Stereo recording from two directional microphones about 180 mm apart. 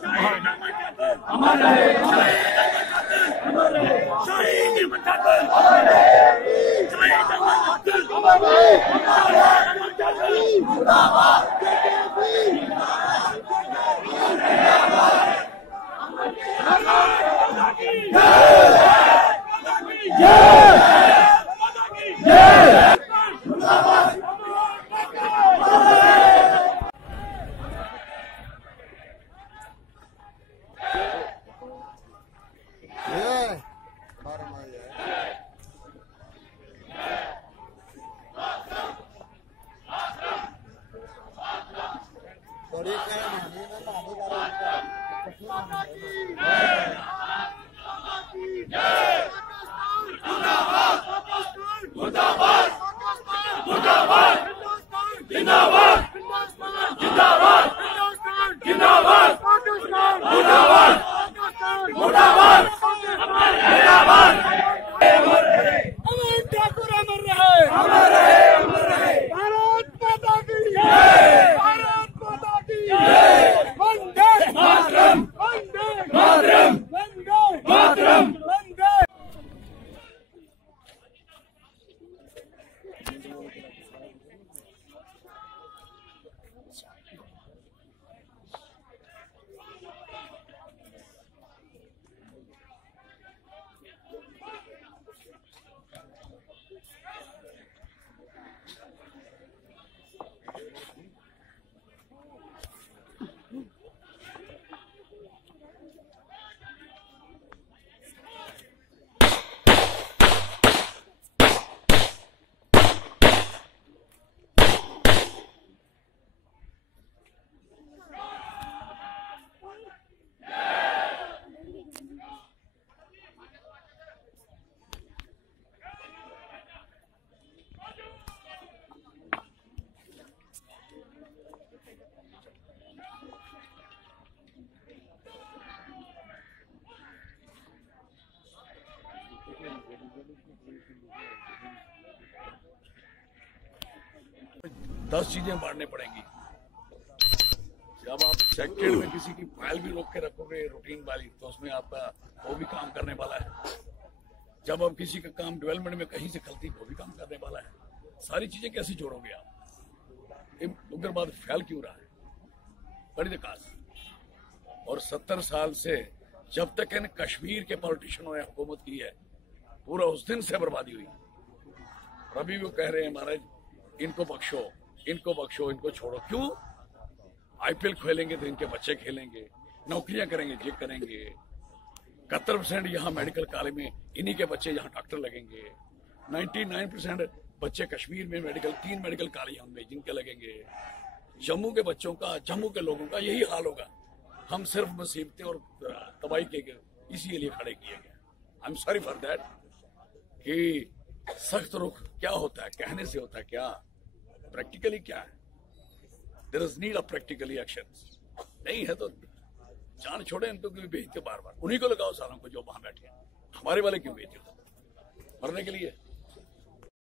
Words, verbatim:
अमर रहे अमर रहे शहीद मुक़द्दस अमर रहे शहीद मुक़द्दस अमर रहे मुर्दाबाद दस चीजें मारने पड़ेंगी। जब आप सेक्रेटरी में किसी की फाइल भी रोक के रखोगे रूटीन वाली, तो उसमें आपका वो भी काम करने वाला है। जब आप किसी का काम डेवलपमेंट में कहीं से गलती, वो भी काम करने वाला है। सारी चीजें कैसे जोड़ोगे आप? उग्रवाद फैल क्यों रहा है? बड़ी दिक्कत। और सत्तर साल से जब तक इन कश्मीर के पॉलिटिशियनों ने हुकूमत की है, पूरा उस दिन से बर्बादी हुई। और अभी वो कह रहे हैं महाराज इनको बख्शो, इनको बख्शो, इनको छोड़ो। क्यों? आईपीएल खेलेंगे तो इनके बच्चे खेलेंगे, नौकरियां करेंगे ये करेंगे। इकहत्तर परसेंट यहाँ मेडिकल कॉलेज में इन्हीं के बच्चे यहाँ डॉक्टर लगेंगे। निन्यानवे परसेंट बच्चे कश्मीर में मेडिकल, तीन मेडिकल कॉलेज होंगे जिनके लगेंगे। जम्मू के बच्चों का, जम्मू के लोगों का यही हाल होगा। हम सिर्फ मुसीबतें और तबाही के इसीलिए खड़े किए गए। I am sorry for that कि सख्त रुख क्या होता है, कहने से होता है क्या, प्रैक्टिकली क्या है? There is need of practically action. नहीं है तो जान छोड़े, इनको क्यों भेजते बार बार? उन्हीं को लगाओ सालों को जो वहां बैठे हैं। हमारे वाले क्यों भेजते मरने के लिए?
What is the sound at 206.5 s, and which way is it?
A man's voice, 5° right (ahead or behind).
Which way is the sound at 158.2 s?
5° right (ahead or behind).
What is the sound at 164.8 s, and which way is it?
A man's voice, 10° right (ahead or behind).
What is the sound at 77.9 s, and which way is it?
Battle cry, 40° right (ahead or behind).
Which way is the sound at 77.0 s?
35° right (ahead or behind).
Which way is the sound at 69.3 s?
15° right (ahead or behind).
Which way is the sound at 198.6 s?
Centre (ahead or behind).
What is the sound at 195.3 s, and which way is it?
Hiccup, centre (ahead or behind).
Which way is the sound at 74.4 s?
55° right (ahead or behind).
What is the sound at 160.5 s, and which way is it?
A man's voice, 10° right (ahead or behind).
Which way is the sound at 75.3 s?
25° right (ahead or behind).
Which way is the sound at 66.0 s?
50° right (ahead or behind).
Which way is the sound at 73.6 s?
35° right (ahead or behind).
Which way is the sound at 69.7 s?
30° right (ahead or behind).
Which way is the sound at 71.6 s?
30° right (ahead or behind).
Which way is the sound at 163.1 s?
5° right (ahead or behind).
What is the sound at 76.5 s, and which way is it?
Battle cry, 40° right (ahead or behind).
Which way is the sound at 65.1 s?
60° right (ahead or behind).